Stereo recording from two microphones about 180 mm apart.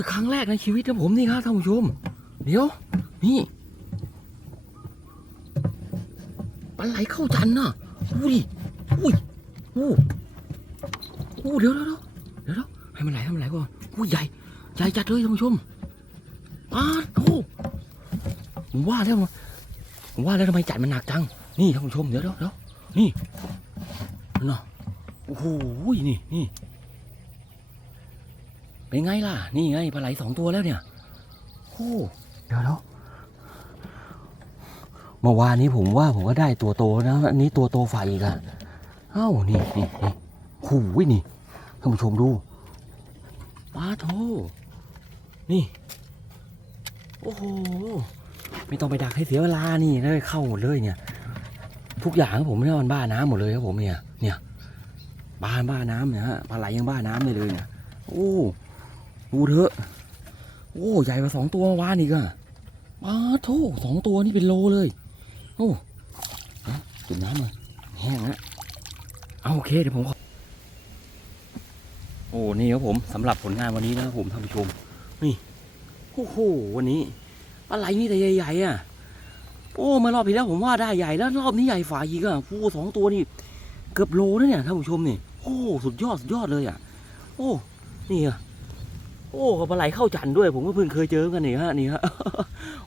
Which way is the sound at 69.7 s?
10° right (ahead or behind).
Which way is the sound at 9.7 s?
5° right (ahead or behind).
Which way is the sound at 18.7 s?
10° left (ahead or behind).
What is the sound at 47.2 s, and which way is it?
Speech, 15° right (ahead or behind).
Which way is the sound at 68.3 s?
5° right (ahead or behind).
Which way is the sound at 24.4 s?
15° left (ahead or behind).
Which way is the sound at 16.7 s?
5° left (ahead or behind).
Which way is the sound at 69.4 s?
10° right (ahead or behind).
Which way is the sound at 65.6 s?
30° right (ahead or behind).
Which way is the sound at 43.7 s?
5° right (ahead or behind).